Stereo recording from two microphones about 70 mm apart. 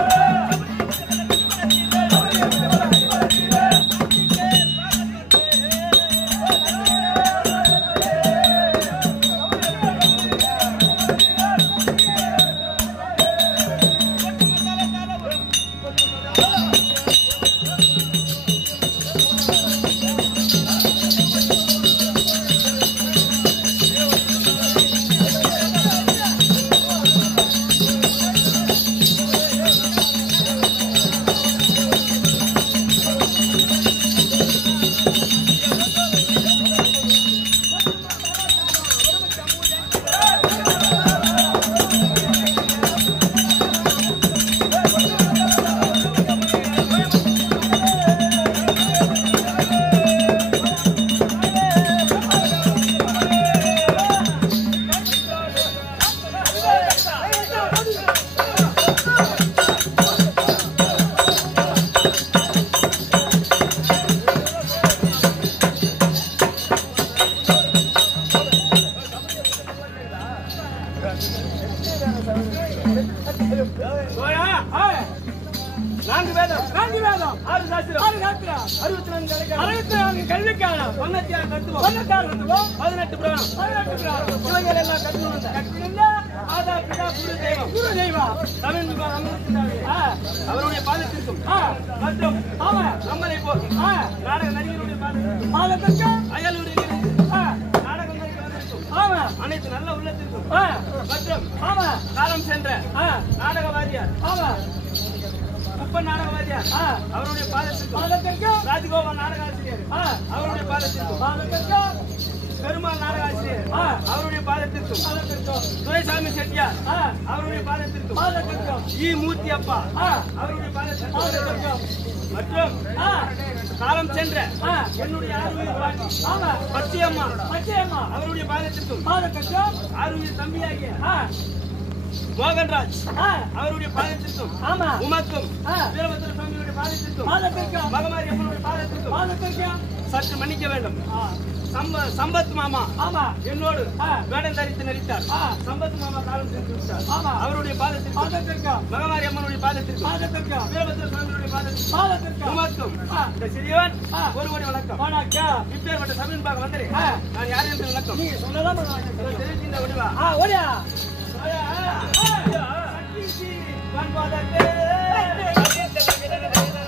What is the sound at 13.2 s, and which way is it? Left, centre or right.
Music, right.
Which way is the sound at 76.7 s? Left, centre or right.
Right.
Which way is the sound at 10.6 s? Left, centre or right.
Right.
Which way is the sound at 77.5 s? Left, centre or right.
Left.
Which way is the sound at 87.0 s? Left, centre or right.
Centre.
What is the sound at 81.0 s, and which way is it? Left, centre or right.
Speech, right.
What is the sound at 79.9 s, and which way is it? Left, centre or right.
Speech, centre.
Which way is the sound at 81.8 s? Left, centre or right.
Left.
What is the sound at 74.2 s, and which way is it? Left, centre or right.
Vehicle, left.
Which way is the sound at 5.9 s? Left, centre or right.
Right.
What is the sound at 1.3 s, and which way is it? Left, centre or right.
Music, right.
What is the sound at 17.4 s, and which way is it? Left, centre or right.
Music, right.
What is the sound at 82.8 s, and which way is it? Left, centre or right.
Speech, centre.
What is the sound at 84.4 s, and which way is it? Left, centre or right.
Speech, left.